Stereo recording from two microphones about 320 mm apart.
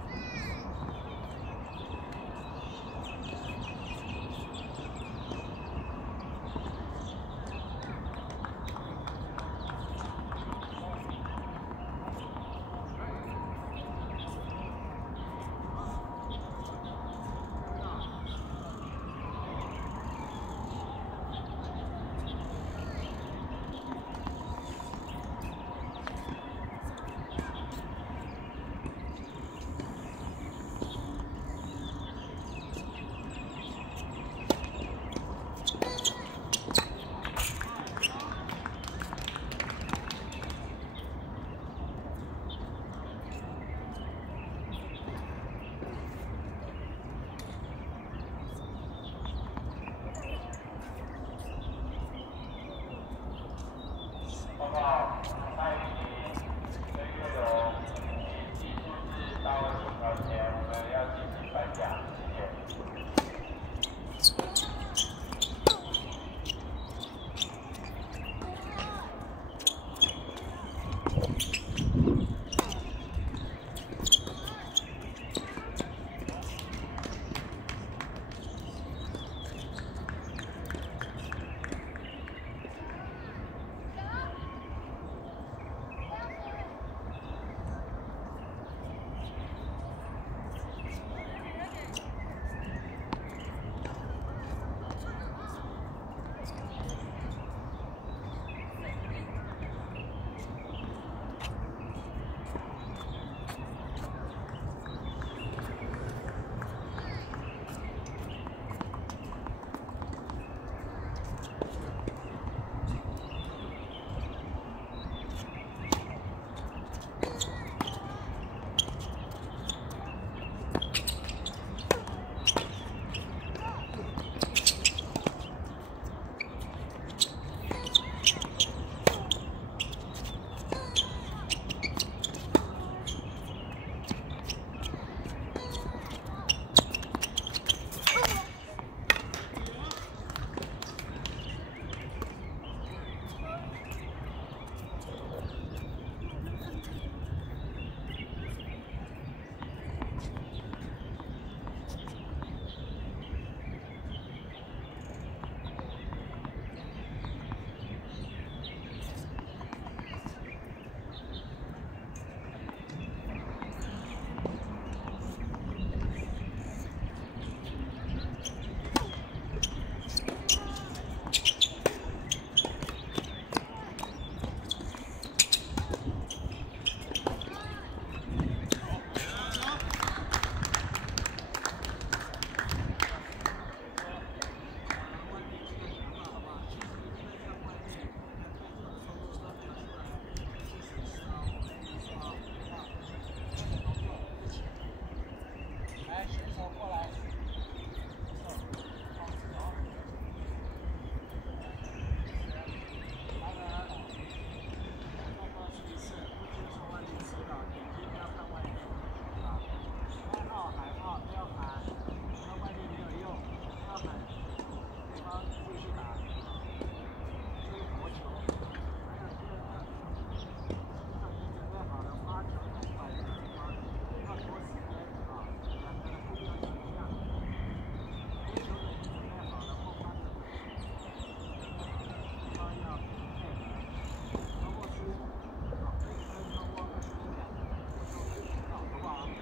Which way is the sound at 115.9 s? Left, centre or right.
Centre.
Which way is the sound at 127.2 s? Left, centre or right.
Centre.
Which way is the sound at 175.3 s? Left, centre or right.
Centre.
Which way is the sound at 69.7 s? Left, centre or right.
Centre.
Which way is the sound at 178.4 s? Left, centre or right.
Centre.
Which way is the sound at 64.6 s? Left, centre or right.
Centre.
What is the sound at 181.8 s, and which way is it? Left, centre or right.
Tap, centre.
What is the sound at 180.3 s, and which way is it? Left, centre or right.
Run, centre.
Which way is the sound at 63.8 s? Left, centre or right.
Centre.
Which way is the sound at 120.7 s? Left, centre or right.
Centre.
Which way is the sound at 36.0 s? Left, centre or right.
Centre.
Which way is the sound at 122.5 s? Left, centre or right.
Centre.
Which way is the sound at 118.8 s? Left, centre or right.
Centre.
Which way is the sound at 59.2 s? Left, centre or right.
Centre.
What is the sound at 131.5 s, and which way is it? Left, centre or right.
Basketball bounce, centre.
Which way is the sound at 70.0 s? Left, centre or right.
Centre.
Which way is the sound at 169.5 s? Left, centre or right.
Centre.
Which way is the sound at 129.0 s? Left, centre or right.
Centre.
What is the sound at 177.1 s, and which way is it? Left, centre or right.
Basketball bounce, centre.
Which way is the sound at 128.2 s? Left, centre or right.
Right.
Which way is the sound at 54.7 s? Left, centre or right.
Centre.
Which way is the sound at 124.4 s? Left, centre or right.
Centre.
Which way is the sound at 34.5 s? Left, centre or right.
Centre.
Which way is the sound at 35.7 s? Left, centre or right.
Centre.